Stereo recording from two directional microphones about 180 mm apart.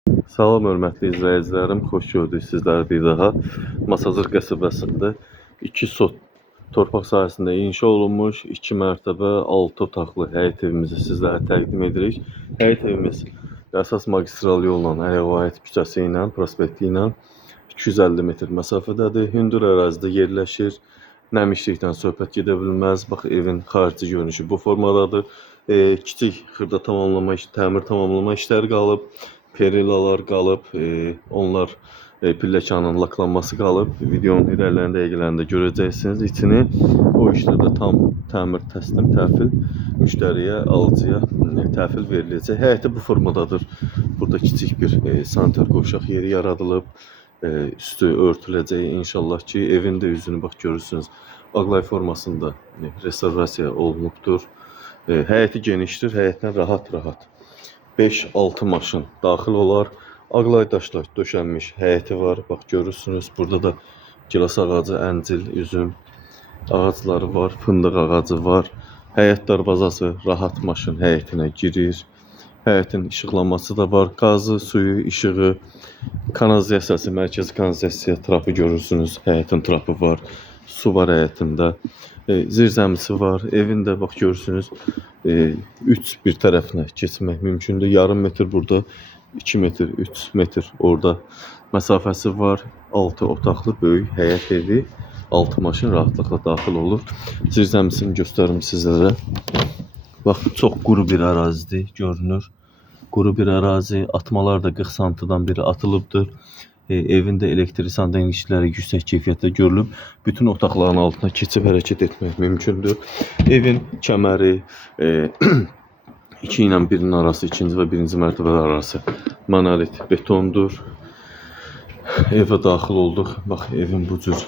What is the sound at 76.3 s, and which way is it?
Speech, 15° left (ahead or behind).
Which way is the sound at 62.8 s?
45° left (ahead or behind).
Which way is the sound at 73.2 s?
35° left (ahead or behind).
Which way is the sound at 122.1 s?
15° left (ahead or behind).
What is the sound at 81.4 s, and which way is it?
Speech, 35° left (ahead or behind).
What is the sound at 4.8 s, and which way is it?
Speech, 10° left (ahead or behind).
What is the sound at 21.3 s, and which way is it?
Speech, 20° left (ahead or behind).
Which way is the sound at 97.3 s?
45° left (ahead or behind).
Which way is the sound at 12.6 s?
45° left (ahead or behind).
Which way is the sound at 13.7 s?
25° left (ahead or behind).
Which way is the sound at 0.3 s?
20° left (ahead or behind).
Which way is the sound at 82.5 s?
10° left (ahead or behind).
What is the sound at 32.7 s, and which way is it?
Speech, 20° left (ahead or behind).